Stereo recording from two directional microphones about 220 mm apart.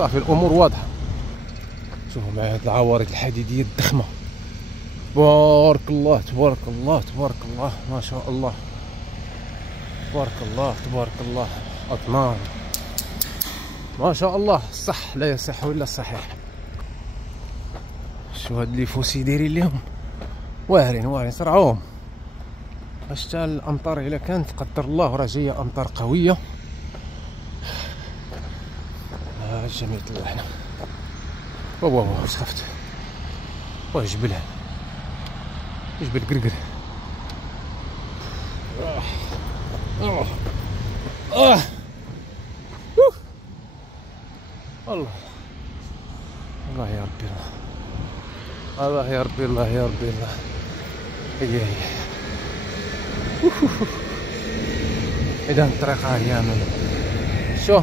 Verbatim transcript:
صافي الامور واضحه. شوفوا مع هاد العوارض الحديديه الضخمه، تبارك الله تبارك الله تبارك الله ما شاء الله تبارك الله تبارك الله. اطنان ما شاء الله، صح لا يصح الا الصحيح. شو هاد لي فوسي دايرين ليهم واعرين واعرين صرعوهم باش حتى الامطار الا كانت قدر الله راه جايه امطار قويه. ها الجميع طلع هنا واه واه واش خفت واه جبل جبل قرقر. اه اه اه الله الله يا ربي الله الله يا ربي الله يا ربي الله. هي هي اذا الطريقه هي من شو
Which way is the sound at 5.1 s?
15° right (ahead or behind).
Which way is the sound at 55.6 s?
10° right (ahead or behind).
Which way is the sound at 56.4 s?
45° left (ahead or behind).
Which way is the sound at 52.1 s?
55° left (ahead or behind).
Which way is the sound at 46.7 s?
10° right (ahead or behind).